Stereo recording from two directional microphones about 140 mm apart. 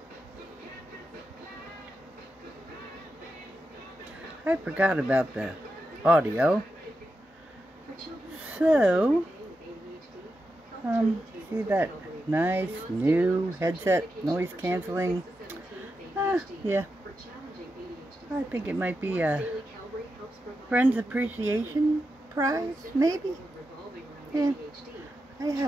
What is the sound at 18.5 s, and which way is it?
Speech, 10° right (ahead or behind).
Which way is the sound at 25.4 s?
20° right (ahead or behind).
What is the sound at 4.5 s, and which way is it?
Speech, 10° right (ahead or behind).